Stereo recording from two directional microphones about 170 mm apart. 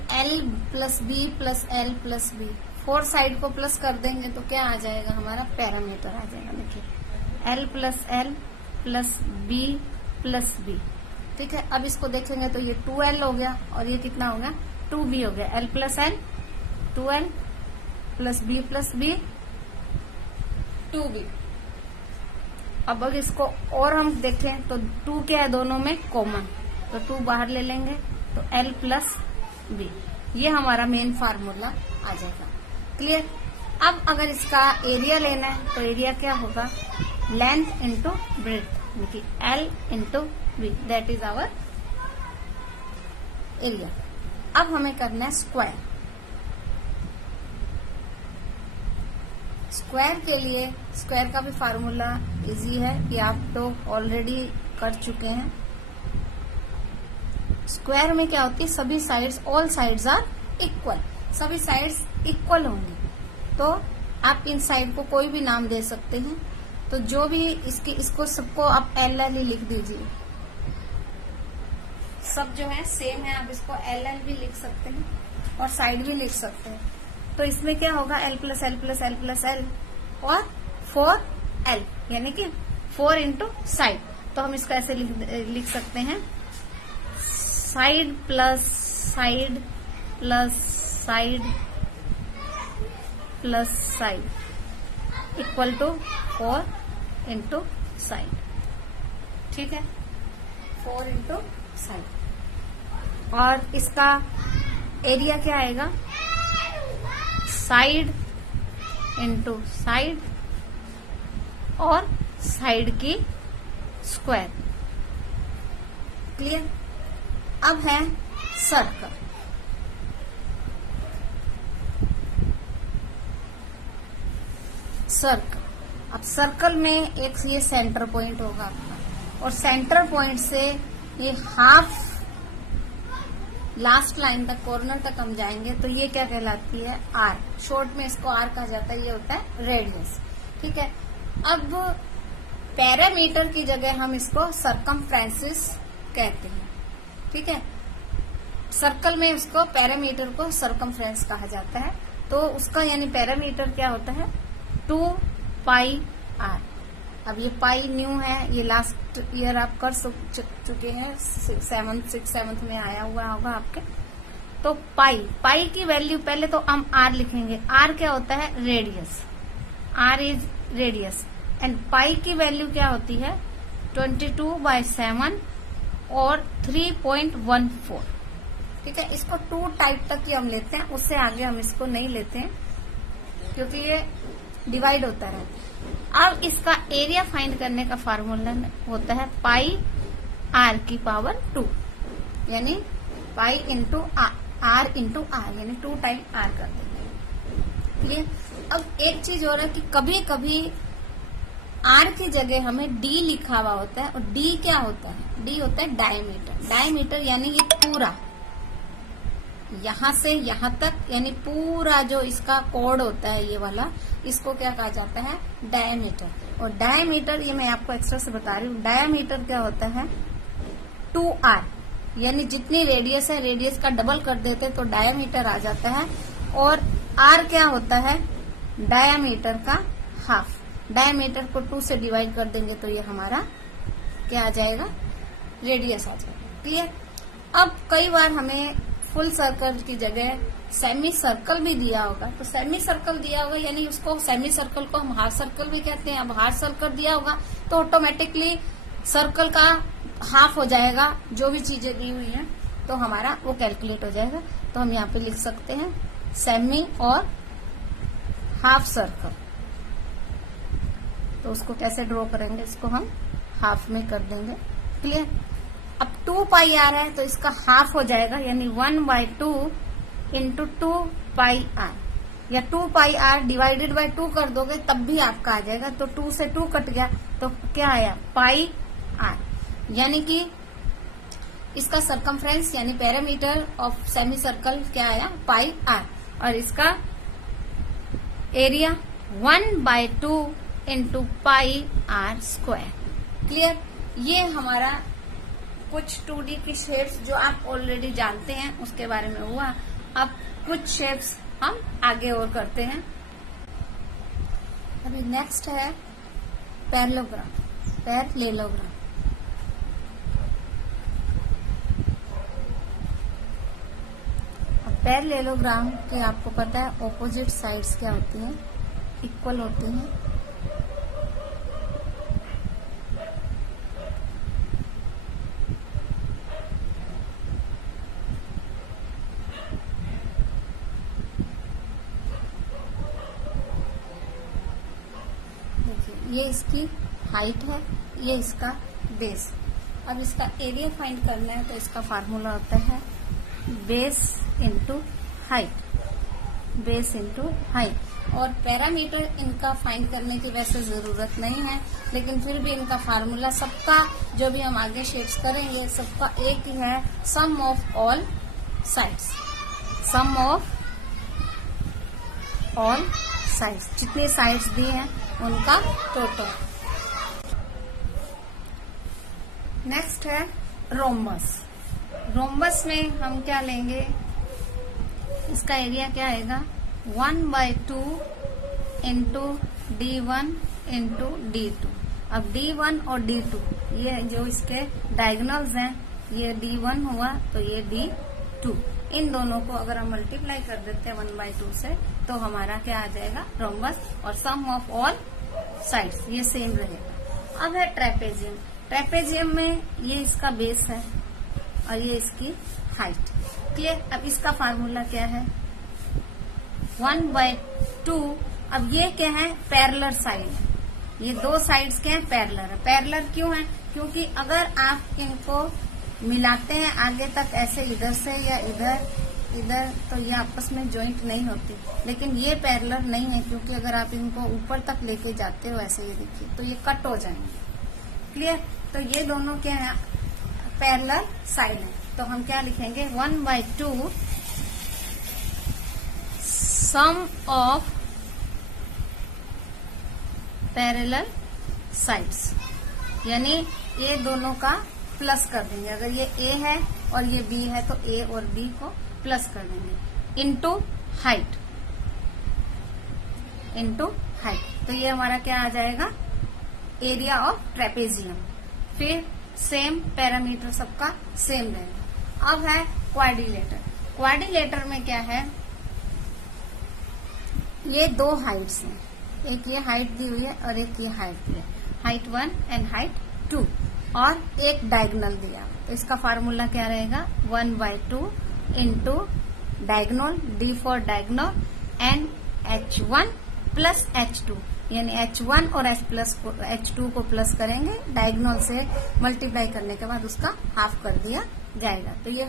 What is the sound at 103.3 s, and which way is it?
A woman's voice, 10° right (ahead or behind).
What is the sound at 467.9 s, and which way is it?
A woman's voice, 15° right (ahead or behind).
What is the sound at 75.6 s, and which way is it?
A woman's voice, 15° right (ahead or behind).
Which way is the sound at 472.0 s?
5° right (ahead or behind).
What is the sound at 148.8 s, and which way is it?
A woman's voice, 25° right (ahead or behind).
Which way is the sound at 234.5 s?
20° right (ahead or behind).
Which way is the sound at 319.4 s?
15° right (ahead or behind).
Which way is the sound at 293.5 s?
20° right (ahead or behind).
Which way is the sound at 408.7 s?
10° right (ahead or behind).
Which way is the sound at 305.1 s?
20° right (ahead or behind).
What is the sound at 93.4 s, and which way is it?
A woman's voice, 10° right (ahead or behind).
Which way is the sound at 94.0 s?
10° right (ahead or behind).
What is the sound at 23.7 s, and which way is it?
A woman's voice, 15° right (ahead or behind).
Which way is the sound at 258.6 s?
20° right (ahead or behind).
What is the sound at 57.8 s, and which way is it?
A woman's voice, 20° right (ahead or behind).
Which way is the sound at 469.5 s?
20° right (ahead or behind).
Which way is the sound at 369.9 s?
15° right (ahead or behind).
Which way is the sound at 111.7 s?
Centre (ahead or behind).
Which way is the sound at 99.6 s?
5° right (ahead or behind).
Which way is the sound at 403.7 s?
Centre (ahead or behind).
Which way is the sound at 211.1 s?
25° right (ahead or behind).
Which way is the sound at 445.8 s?
15° right (ahead or behind).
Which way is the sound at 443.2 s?
5° right (ahead or behind).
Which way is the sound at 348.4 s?
30° right (ahead or behind).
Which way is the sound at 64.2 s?
20° right (ahead or behind).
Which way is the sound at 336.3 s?
20° right (ahead or behind).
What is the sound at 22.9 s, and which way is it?
A woman's voice, 5° right (ahead or behind).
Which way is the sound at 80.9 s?
15° right (ahead or behind).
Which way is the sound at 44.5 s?
20° right (ahead or behind).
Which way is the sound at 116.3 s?
15° right (ahead or behind).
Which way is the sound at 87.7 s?
10° right (ahead or behind).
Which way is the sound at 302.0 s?
10° right (ahead or behind).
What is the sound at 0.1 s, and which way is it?
A woman's voice, 20° right (ahead or behind).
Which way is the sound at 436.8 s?
Centre (ahead or behind).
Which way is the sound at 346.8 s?
10° right (ahead or behind).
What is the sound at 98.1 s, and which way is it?
A woman's voice, 5° right (ahead or behind).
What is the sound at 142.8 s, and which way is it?
A woman's voice, 25° right (ahead or behind).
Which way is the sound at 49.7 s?
20° right (ahead or behind).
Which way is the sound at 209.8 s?
20° right (ahead or behind).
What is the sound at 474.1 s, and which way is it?
A woman's voice, 15° right (ahead or behind).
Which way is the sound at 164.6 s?
10° right (ahead or behind).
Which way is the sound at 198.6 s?
20° right (ahead or behind).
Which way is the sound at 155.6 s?
10° right (ahead or behind).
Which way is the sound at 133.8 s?
20° right (ahead or behind).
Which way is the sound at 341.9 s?
15° right (ahead or behind).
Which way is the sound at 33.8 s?
10° right (ahead or behind).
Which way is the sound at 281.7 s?
20° right (ahead or behind).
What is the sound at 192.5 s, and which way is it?
A woman's voice, 20° right (ahead or behind).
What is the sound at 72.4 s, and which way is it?
A woman's voice, 15° right (ahead or behind).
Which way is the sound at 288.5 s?
Centre (ahead or behind).